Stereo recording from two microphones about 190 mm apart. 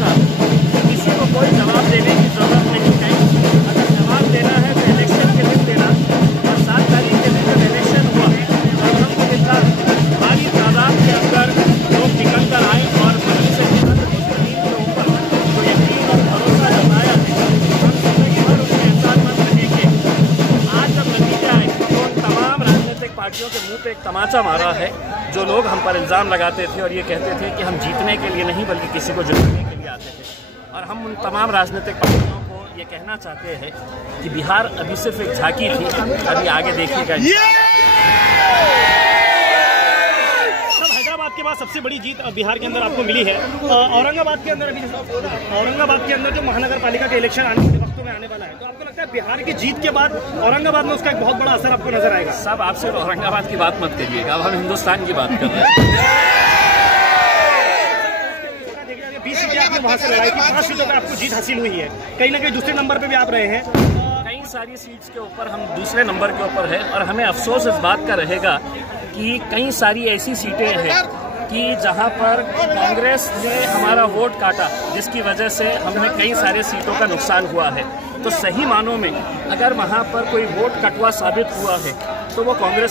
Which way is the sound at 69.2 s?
15° right (ahead or behind).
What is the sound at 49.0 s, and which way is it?
Speech, 55° right (ahead or behind).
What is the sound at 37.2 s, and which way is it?
Speech, 50° left (ahead or behind).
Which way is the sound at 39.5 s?
65° right (ahead or behind).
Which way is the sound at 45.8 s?
50° right (ahead or behind).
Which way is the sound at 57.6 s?
65° right (ahead or behind).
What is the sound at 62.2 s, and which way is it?
Speech, 55° right (ahead or behind).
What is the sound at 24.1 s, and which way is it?
A man's voice, 10° right (ahead or behind).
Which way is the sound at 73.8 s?
25° right (ahead or behind).